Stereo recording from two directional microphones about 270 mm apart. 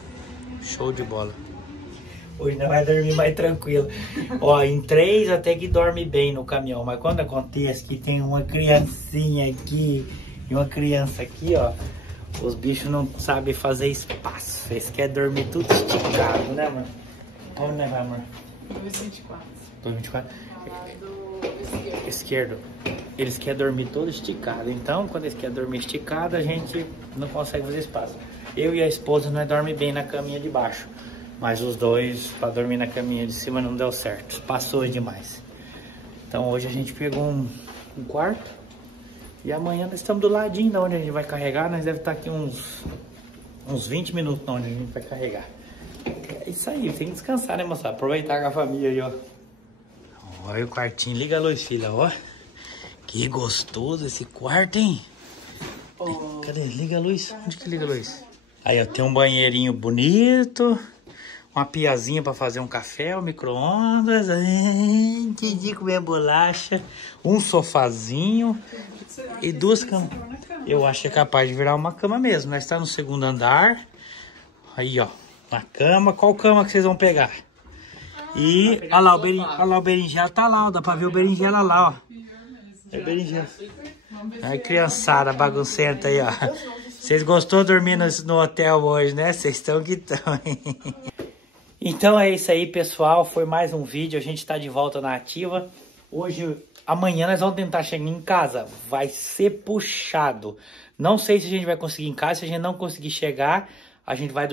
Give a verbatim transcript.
Show de bola. Hoje não vai dormir mais tranquilo. Ó, em três até que dorme bem no caminhão. Mas quando acontece que tem uma criancinha aqui e uma criança aqui, ó. Os bichos não sabem fazer espaço. Eles querem dormir tudo esticado, né, mano? Onde né, vai, amor? dois vinte e quatro. dois vinte e quatro? Esquerdo. Esquerdo. Eles querem dormir todo esticado. Então, quando eles querem dormir esticado, a gente não consegue fazer espaço. Eu e a esposa não dormem bem na caminha de baixo. Mas os dois, para dormir na caminha de cima, não deu certo. Passou demais. Então hoje a gente pegou um, um quarto. E amanhã nós estamos do ladinho de onde a gente vai carregar. Nós deve estar aqui uns, uns vinte minutos onde a gente vai carregar. É isso aí, tem que descansar, né, moçada? Aproveitar com a família aí, ó. Olha o quartinho. Liga a luz, filha, ó. Que gostoso esse quarto, hein? Oh. Cadê? Liga a luz. Onde que liga a luz? Aí, ó, tem um banheirinho bonito. Uma piazinha para fazer um café, um micro-ondas, Didi comer bolacha, um sofazinho e duas camas. Eu acho que é capaz de virar uma cama mesmo. Nós estamos no segundo andar. Aí, ó, na cama. Qual cama que vocês vão pegar? E, olha lá, o berinjela, olha lá, o berinjela tá lá, ó, dá pra ver o berinjela lá, ó. É berinjela. Aí, criançada baguncenta aí, ó. Vocês gostou de dormir no, no hotel hoje, né? Vocês estão que estão, hein? Então é isso aí, pessoal. Foi mais um vídeo. A gente tá de volta na ativa. Hoje, amanhã nós vamos tentar chegar em casa. Vai ser puxado. Não sei se a gente vai conseguir em casa. Se a gente não conseguir chegar, a gente vai dormir.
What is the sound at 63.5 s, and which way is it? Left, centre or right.
Mantra, left.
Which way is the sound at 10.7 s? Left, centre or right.
Centre.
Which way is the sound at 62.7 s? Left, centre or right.
Centre.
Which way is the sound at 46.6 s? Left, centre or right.
Centre.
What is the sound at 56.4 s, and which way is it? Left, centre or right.
Speech, left.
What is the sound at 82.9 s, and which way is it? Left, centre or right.
Speech, left.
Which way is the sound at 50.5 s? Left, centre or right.
Centre.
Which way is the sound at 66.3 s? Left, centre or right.
Left.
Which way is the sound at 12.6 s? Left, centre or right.
Centre.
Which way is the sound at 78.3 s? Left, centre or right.
Left.